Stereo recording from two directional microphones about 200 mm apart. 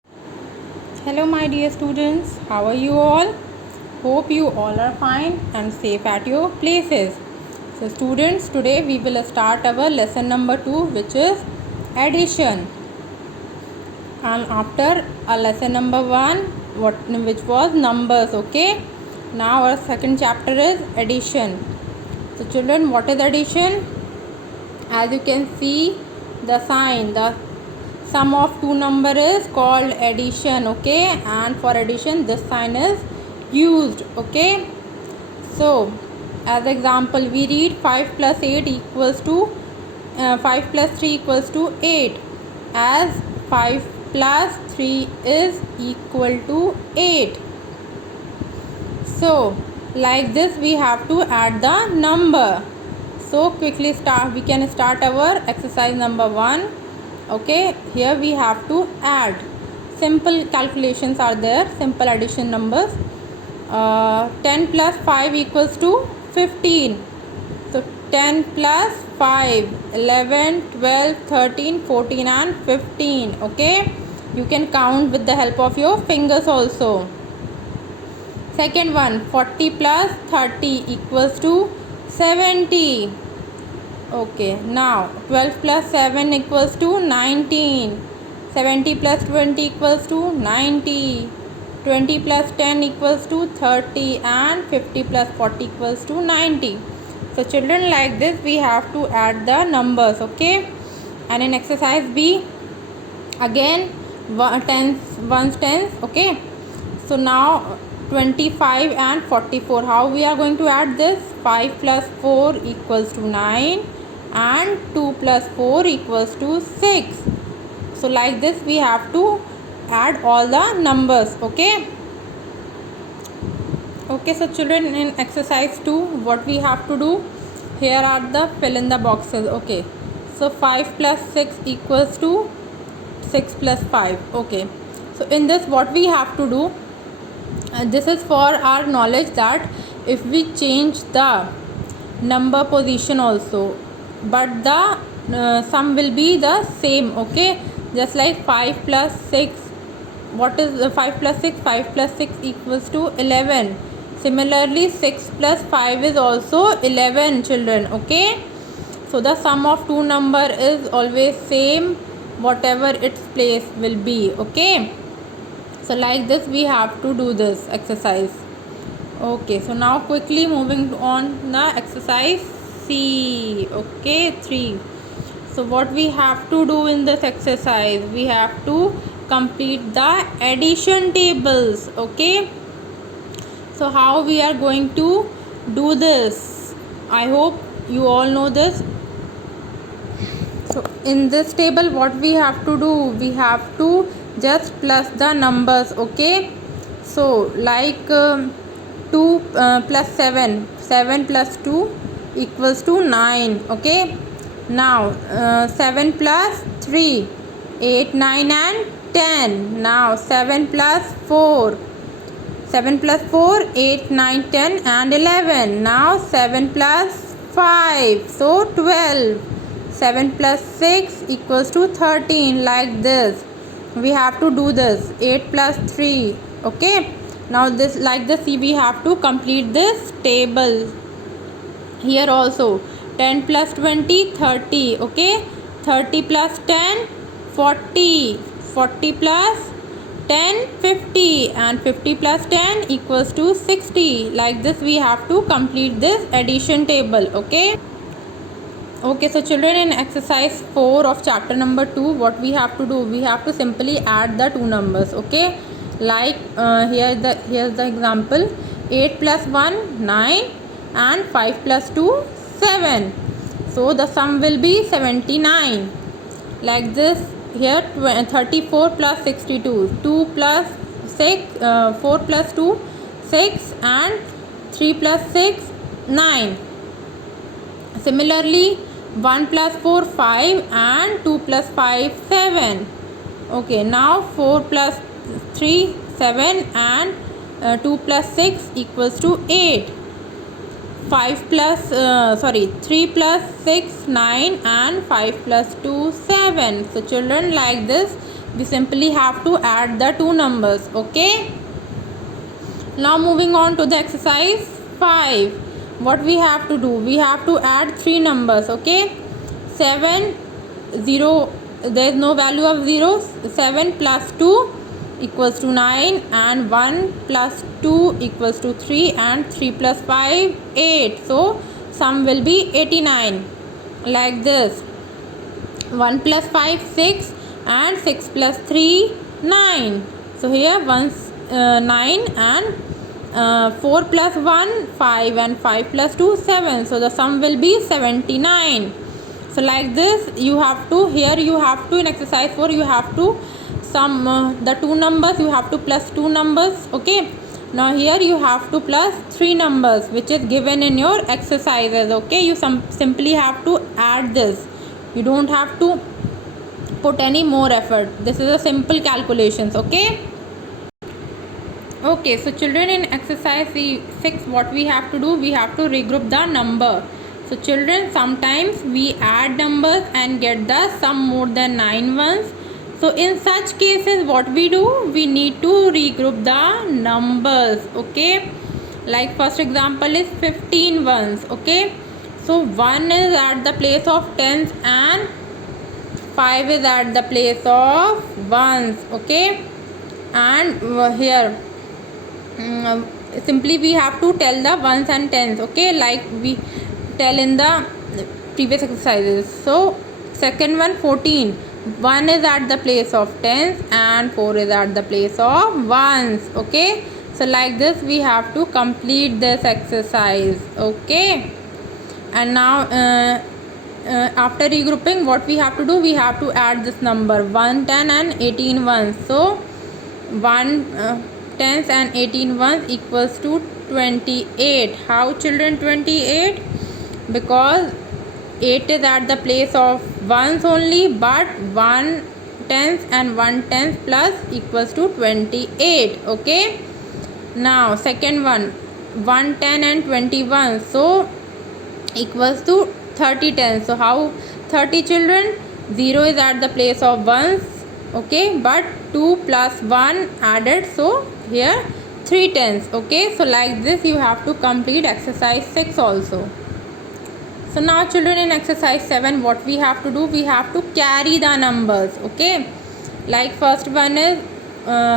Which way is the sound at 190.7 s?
20° right (ahead or behind).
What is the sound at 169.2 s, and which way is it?
A woman's voice, 25° right (ahead or behind).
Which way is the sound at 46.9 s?
25° right (ahead or behind).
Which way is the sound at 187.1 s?
30° right (ahead or behind).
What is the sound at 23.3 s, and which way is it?
A woman's voice, 25° right (ahead or behind).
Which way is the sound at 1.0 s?
30° right (ahead or behind).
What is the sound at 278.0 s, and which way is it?
A woman's voice, 25° right (ahead or behind).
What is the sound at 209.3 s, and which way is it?
A woman's voice, 20° right (ahead or behind).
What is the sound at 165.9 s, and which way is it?
A woman's voice, 25° right (ahead or behind).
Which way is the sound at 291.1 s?
25° right (ahead or behind).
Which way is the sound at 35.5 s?
25° right (ahead or behind).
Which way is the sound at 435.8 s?
25° right (ahead or behind).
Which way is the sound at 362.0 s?
30° right (ahead or behind).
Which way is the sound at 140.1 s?
25° right (ahead or behind).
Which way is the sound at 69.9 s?
25° right (ahead or behind).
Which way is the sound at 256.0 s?
20° right (ahead or behind).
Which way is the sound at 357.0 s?
30° right (ahead or behind).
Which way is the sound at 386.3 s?
25° right (ahead or behind).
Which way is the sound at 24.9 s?
25° right (ahead or behind).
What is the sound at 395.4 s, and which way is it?
A woman's voice, 25° right (ahead or behind).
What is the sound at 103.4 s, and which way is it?
A woman's voice, 25° right (ahead or behind).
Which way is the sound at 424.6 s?
25° right (ahead or behind).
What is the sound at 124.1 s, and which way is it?
A woman's voice, 30° right (ahead or behind).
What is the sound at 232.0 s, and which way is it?
A woman's voice, 25° right (ahead or behind).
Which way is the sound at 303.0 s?
20° right (ahead or behind).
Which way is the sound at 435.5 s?
Centre (ahead or behind).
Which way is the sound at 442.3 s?
20° right (ahead or behind).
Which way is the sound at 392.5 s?
20° right (ahead or behind).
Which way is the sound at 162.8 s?
25° right (ahead or behind).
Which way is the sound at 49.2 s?
25° right (ahead or behind).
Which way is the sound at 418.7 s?
25° right (ahead or behind).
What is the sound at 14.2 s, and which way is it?
A woman's voice, 25° right (ahead or behind).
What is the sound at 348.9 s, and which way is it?
A woman's voice, 25° right (ahead or behind).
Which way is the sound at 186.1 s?
30° right (ahead or behind).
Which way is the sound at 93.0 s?
25° right (ahead or behind).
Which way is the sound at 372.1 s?
30° right (ahead or behind).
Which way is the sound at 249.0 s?
30° right (ahead or behind).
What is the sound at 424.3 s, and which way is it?
A woman's voice, centre (ahead or behind).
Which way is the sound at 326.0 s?
25° right (ahead or behind).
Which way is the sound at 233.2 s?
25° right (ahead or behind).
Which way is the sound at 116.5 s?
25° right (ahead or behind).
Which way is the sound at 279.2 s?
25° right (ahead or behind).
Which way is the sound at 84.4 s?
25° right (ahead or behind).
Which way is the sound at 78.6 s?
25° right (ahead or behind).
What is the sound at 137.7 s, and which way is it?
A woman's voice, 25° right (ahead or behind).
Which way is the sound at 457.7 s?
25° right (ahead or behind).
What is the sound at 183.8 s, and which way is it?
A woman's voice, 30° right (ahead or behind).